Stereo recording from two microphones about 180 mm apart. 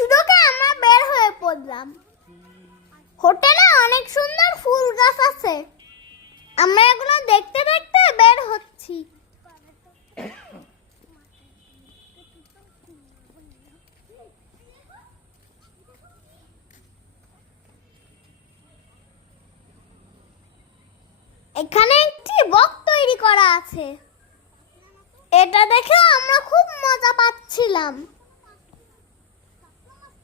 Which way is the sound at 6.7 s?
30° left (ahead or behind).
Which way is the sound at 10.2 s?
5° left (ahead or behind).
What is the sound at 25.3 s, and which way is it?
A child's voice, 35° left (ahead or behind).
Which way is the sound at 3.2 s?
20° left (ahead or behind).